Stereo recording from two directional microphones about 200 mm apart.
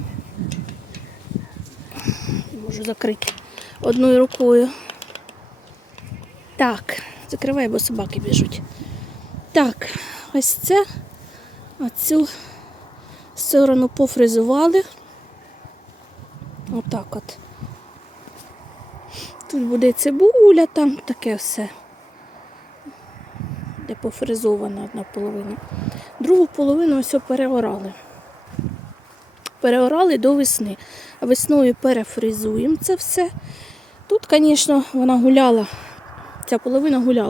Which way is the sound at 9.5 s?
Centre (ahead or behind).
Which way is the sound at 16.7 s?
Centre (ahead or behind).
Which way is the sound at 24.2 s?
Centre (ahead or behind).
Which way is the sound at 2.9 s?
15° left (ahead or behind).